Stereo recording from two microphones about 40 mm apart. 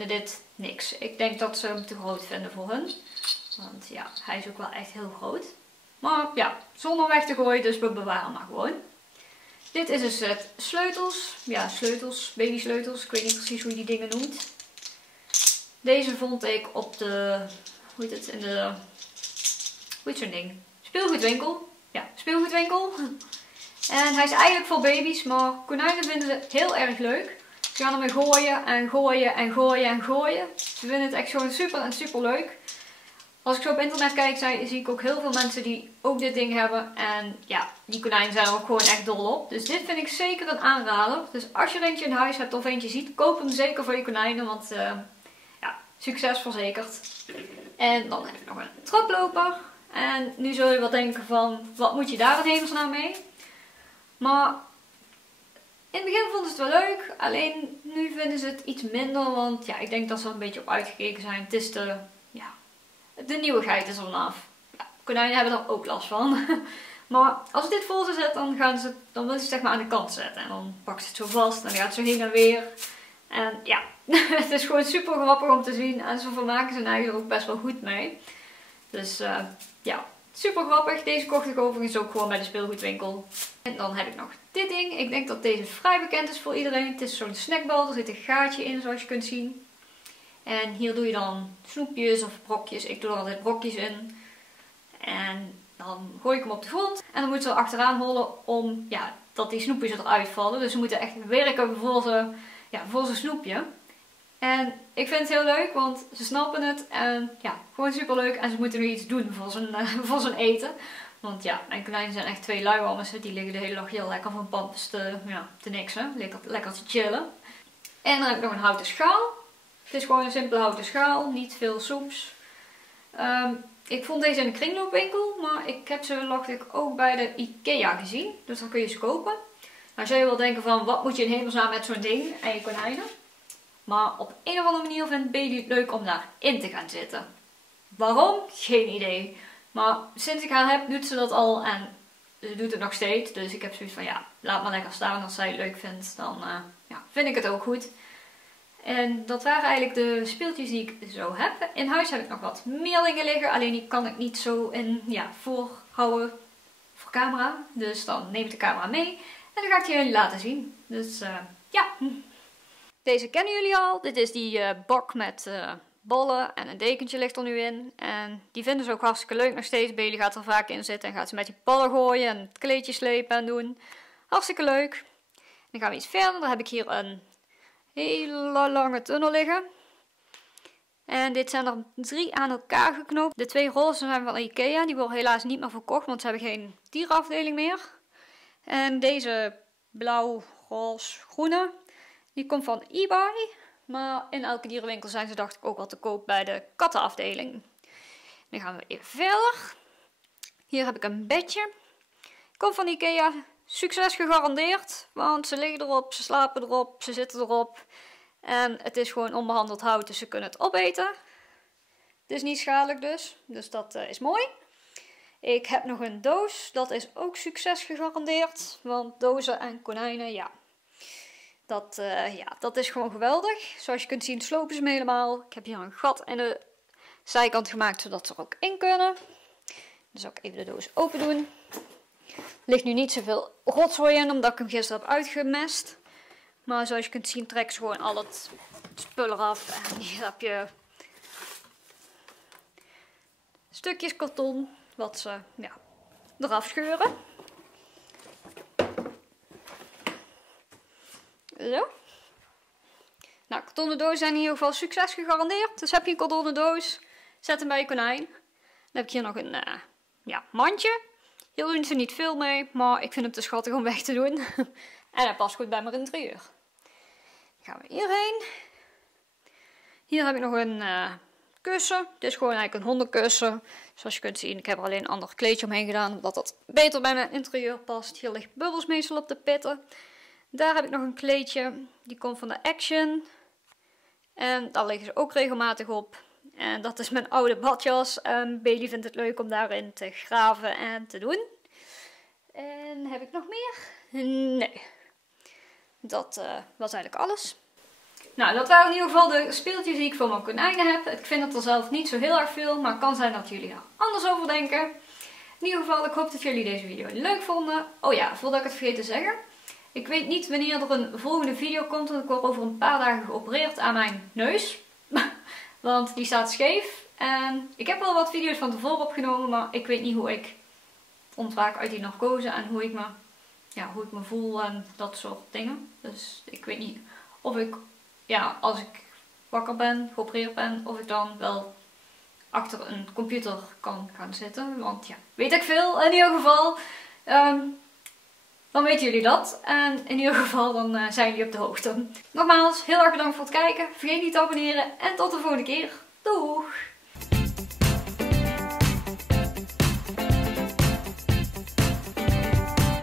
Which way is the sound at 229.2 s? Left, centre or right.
Right.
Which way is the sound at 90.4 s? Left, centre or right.
Centre.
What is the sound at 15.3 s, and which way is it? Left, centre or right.
Coin, centre.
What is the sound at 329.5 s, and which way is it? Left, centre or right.
Speech, centre.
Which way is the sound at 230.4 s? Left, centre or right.
Right.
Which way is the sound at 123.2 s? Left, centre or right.
Centre.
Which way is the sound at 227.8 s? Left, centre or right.
Right.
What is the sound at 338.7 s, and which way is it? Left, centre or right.
Speech, centre.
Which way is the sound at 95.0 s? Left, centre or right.
Centre.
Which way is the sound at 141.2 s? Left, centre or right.
Centre.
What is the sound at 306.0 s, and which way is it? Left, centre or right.
Speech, centre.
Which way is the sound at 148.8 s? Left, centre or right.
Centre.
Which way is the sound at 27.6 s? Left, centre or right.
Centre.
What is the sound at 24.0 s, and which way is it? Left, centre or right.
A woman's voice, centre.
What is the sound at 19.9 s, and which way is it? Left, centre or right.
Speech, centre.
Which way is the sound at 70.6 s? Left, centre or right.
Centre.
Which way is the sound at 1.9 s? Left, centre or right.
Centre.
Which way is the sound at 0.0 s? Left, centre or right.
Centre.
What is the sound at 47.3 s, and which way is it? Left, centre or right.
A woman's voice, centre.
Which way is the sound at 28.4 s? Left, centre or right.
Centre.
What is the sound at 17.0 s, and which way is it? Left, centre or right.
Speech, centre.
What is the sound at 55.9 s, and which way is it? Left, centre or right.
A woman's voice, centre.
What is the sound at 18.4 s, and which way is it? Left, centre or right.
Speech, centre.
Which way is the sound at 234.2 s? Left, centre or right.
Centre.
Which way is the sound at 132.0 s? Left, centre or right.
Centre.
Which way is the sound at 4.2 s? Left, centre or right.
Centre.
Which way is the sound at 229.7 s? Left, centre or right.
Centre.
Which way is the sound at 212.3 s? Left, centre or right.
Centre.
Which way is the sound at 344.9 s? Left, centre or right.
Centre.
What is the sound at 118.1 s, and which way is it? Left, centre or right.
A woman's voice, centre.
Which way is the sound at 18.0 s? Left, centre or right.
Centre.